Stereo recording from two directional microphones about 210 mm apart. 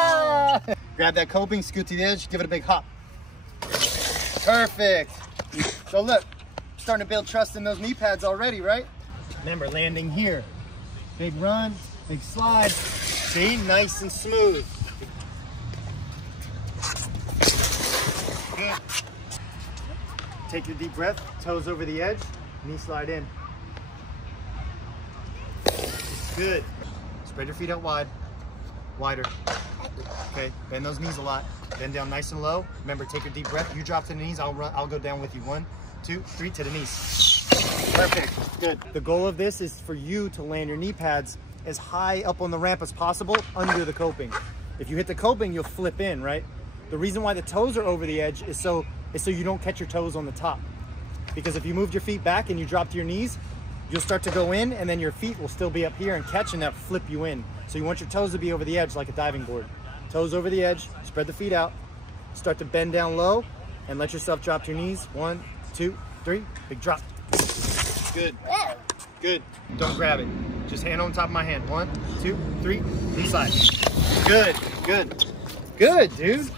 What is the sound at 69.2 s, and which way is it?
Speech, 50° left (ahead or behind).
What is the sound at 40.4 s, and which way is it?
Speech, 15° left (ahead or behind).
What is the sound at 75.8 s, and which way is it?
Speech, 10° right (ahead or behind).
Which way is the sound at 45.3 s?
5° left (ahead or behind).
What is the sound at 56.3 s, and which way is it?
Speech, centre (ahead or behind).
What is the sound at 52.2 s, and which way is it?
Speech, 35° left (ahead or behind).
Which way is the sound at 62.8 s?
35° left (ahead or behind).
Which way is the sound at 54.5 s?
30° left (ahead or behind).